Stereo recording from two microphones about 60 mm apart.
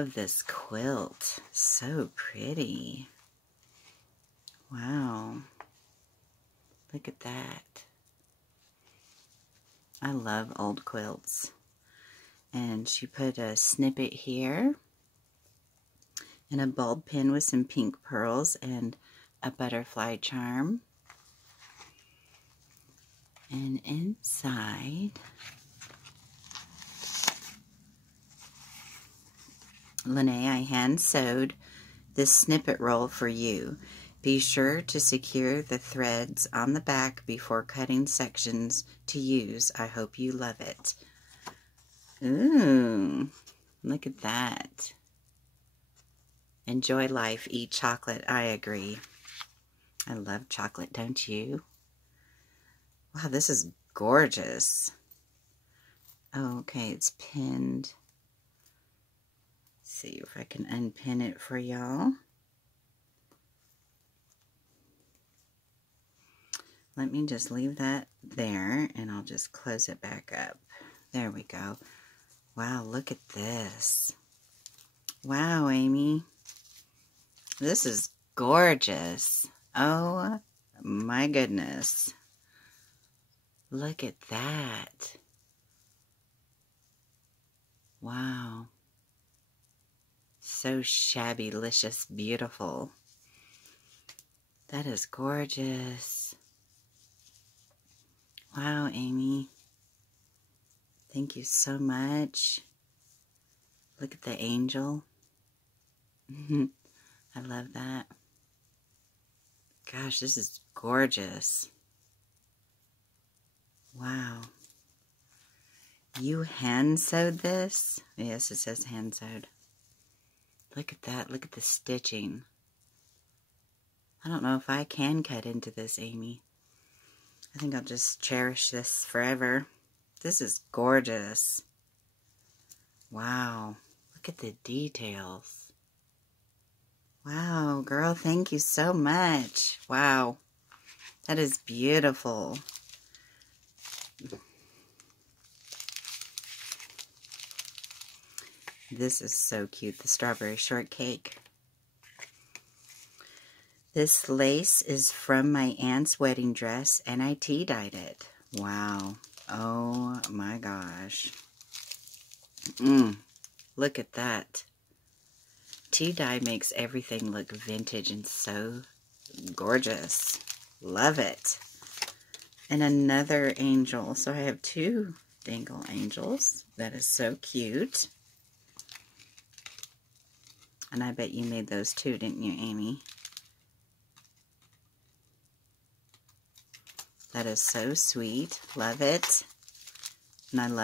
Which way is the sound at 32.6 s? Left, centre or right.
Left.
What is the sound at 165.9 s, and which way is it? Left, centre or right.
Speech, left.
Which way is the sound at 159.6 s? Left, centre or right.
Left.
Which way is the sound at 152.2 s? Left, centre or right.
Left.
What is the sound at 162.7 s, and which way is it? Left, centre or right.
Speech, left.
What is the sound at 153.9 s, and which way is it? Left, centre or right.
Speech, left.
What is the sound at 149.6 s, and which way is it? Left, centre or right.
Speech, left.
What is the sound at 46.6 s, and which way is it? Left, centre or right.
Speech, left.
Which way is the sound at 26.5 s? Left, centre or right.
Left.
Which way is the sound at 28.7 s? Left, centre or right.
Left.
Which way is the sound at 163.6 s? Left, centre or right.
Left.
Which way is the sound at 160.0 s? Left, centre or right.
Left.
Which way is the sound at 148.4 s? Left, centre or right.
Left.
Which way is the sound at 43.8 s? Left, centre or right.
Left.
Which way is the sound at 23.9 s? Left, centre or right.
Left.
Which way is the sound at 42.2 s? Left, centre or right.
Left.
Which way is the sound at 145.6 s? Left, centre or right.
Centre.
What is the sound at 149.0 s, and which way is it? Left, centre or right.
Speech, left.